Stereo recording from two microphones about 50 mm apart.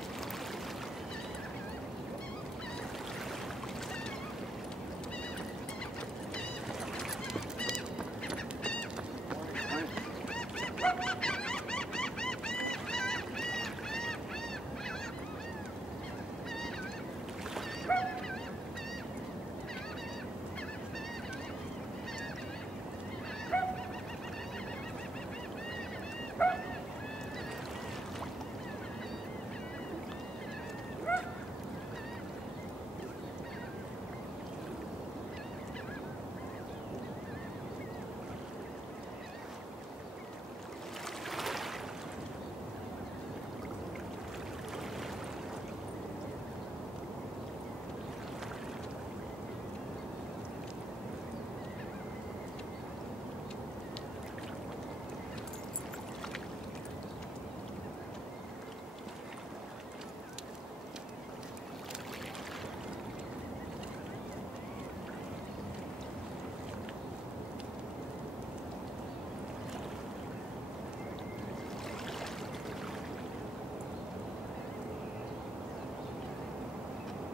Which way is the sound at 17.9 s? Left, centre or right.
Left.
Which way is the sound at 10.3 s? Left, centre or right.
Centre.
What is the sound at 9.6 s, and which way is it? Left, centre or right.
Goose, centre.